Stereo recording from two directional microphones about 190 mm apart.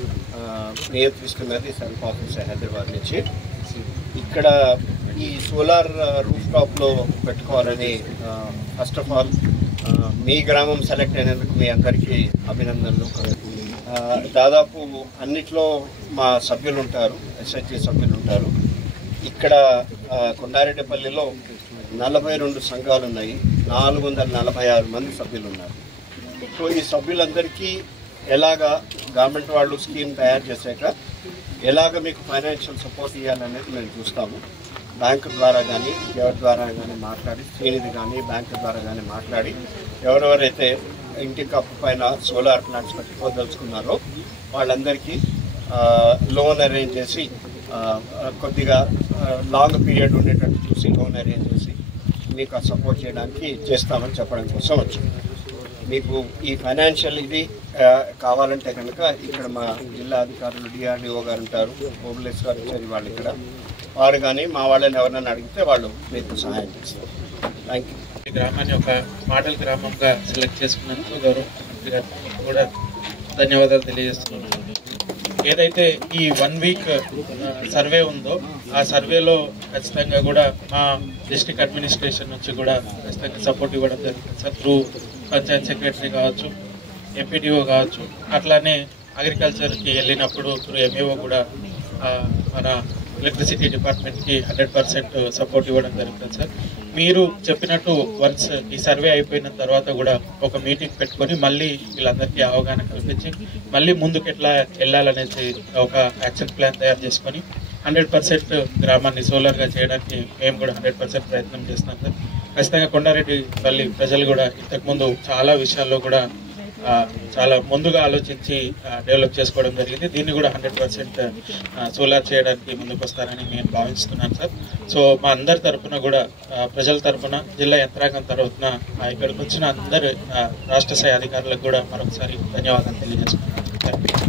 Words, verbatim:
ప్రియత్ తీసుకున్నది సరిపాతం హైదరాబాద్ నుంచి. ఇక్కడ ఈ సోలార్ రూఫ్ టాప్లో పెట్టుకోవాలని ఫస్ట్ ఆఫ్ ఆల్ మీ గ్రామం సెలెక్ట్ అయినందుకు మీ అందరికీ అభినందనలు. దాదాపు అన్నిట్లో మా సభ్యులు ఉంటారు, ఎస్హెచ్జి సభ్యులు ఉంటారు. ఇక్కడ కొండారెడ్డిపల్లిలో నలభై రెండు సంఘాలు ఉన్నాయి, నాలుగు వందల నలభై ఆరు మంది సభ్యులు ఉన్నారు. సో ఈ సభ్యులందరికీ ఎలాగా గవర్నమెంట్ వాళ్ళు స్కీమ్ తయారు చేశాక ఎలాగ మీకు ఫైనాన్షియల్ సపోర్ట్ ఇవ్వాలనేది మేము చూస్తాము. బ్యాంకు ద్వారా కానీ ఎవరి ద్వారా కానీ మాట్లాడి, శ్రీనిధి కానీ బ్యాంకు ద్వారా కానీ మాట్లాడి ఎవరెవరైతే ఇంటి కప్పు పైన సోలార్ ప్లాంట్స్ పెట్టుకోదలుచుకున్నారో వాళ్ళందరికీ లోన్ అరేంజ్ చేసి, కొద్దిగా లాంగ్ పీరియడ్ ఉండేటట్టు చూసి లోన్ అరేంజ్ చేసి మీకు ఆ సపోర్ట్ చేయడానికి చేస్తామని చెప్పడం కోసం వచ్చింది. మీకు ఈ ఫైనాన్షియల్ ఇది కావాలంటే కనుక ఇక్కడ మా జిల్లా అధికారులు డిఆర్డిఓ గారు ఉంటారు, ఓబులేస్ గారు వచ్చారు వాళ్ళు ఇక్కడ, వారు కానీ మా వాళ్ళని ఎవరైనా అడిగితే వాళ్ళు మీకు సహాయం చేస్తారు. Thank you. ఈ గ్రామాన్ని ఒక మోడల్ గ్రామంగా సెలెక్ట్ చేసుకున్నందుకు గౌరవ మంత్రి గారికి కూడా ధన్యవాదాలు తెలియజేస్తున్నాను. ఏదైతే ఈ వన్ వీక్ సర్వే ఉందో ఆ సర్వేలో ఖచ్చితంగా కూడా మా డిస్ట్రిక్ట్ అడ్మినిస్ట్రేషన్ నుంచి కూడా ఖచ్చితంగా సపోర్ట్ ఇవ్వడం జరుగుతుంది సార్. త్రూ పంచాయత్ సెక్రటరీ కావచ్చు, ఎంపీడీఓ కావచ్చు, అట్లానే అగ్రికల్చర్కి వెళ్ళినప్పుడు త్రూ ఎంఈఓ కూడా మన ఎలక్ట్రిసిటీ డిపార్ట్మెంట్కి హండ్రెడ్ పర్సెంట్ సపోర్ట్ ఇవ్వడం జరుగుతుంది సార్. మీరు చెప్పినట్టు వన్స్ ఈ సర్వే అయిపోయిన తర్వాత కూడా ఒక మీటింగ్ పెట్టుకొని మళ్ళీ వీళ్ళందరికీ అవగాహన కల్పించి మళ్ళీ ముందుకు ఎట్లా వెళ్ళాలనేసి ఒక యాక్షన్ ప్లాన్ తయారు చేసుకొని హండ్రెడ్ పర్సెంట్ గ్రామాన్ని సోలార్గా చేయడానికి మేము కూడా హండ్రెడ్ పర్సెంట్ ప్రయత్నం చేస్తాం సార్. ఖచ్చితంగా కొండారెడ్డిపల్లి ప్రజలు కూడా ఇంతకుముందు చాలా విషయాల్లో కూడా చాలా ముందుగా ఆలోచించి డెవలప్ చేసుకోవడం జరిగింది. దీన్ని కూడా హండ్రెడ్ పర్సెంట్ సోలార్ చేయడానికి ముందుకు వస్తారని నేను భావిస్తున్నాను సార్. సో మా అందరి తరఫున కూడా ప్రజల తరఫున, జిల్లా యంత్రాంగం తరఫున ఇక్కడికి వచ్చిన అందరు రాష్ట్ర స్థాయి అధికారులకు కూడా మరొకసారి ధన్యవాదాలు తెలియజేస్తున్నాను.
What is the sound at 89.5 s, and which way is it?
A man's voice, 45° right (ahead or behind).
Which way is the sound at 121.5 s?
45° right (ahead or behind).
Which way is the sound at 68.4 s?
50° right (ahead or behind).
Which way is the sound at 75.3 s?
45° right (ahead or behind).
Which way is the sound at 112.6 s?
45° right (ahead or behind).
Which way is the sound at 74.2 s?
40° left (ahead or behind).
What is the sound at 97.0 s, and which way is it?
A man's voice, 45° right (ahead or behind).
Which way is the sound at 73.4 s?
50° right (ahead or behind).